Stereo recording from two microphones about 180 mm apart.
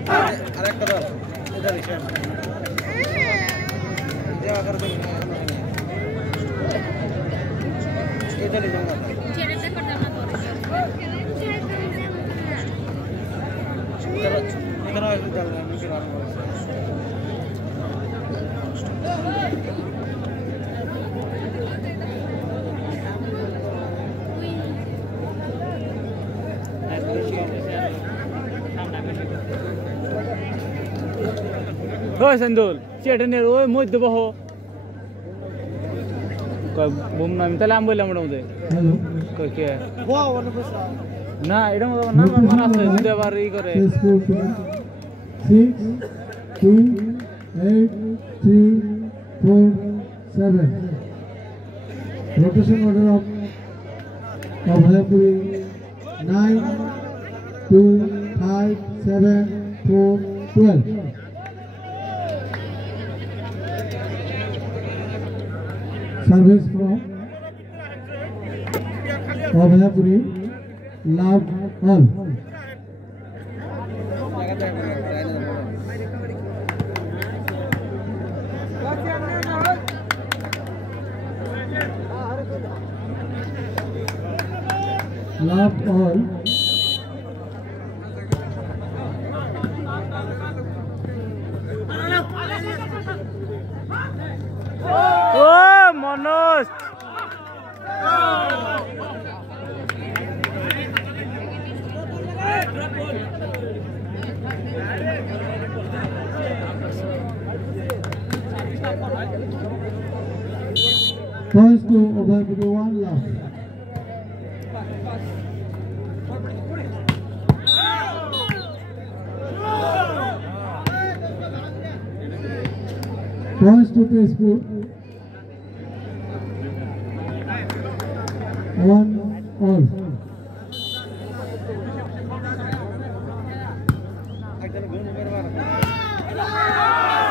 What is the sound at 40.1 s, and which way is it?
A man's voice, 40° right (ahead or behind).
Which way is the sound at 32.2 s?
20° right (ahead or behind).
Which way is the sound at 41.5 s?
30° right (ahead or behind).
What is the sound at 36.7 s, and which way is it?
A man's voice, 35° right (ahead or behind).